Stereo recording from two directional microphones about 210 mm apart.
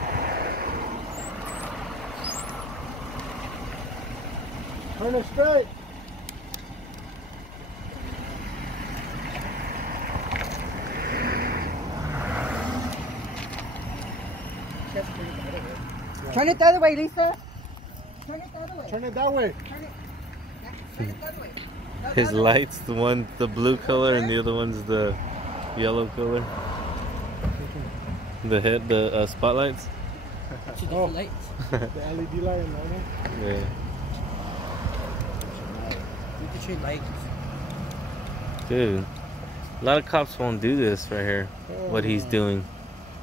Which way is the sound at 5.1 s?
25° right (ahead or behind).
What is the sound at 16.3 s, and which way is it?
Speech, 25° right (ahead or behind).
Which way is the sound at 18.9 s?
45° right (ahead or behind).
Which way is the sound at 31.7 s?
15° right (ahead or behind).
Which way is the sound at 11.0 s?
50° right (ahead or behind).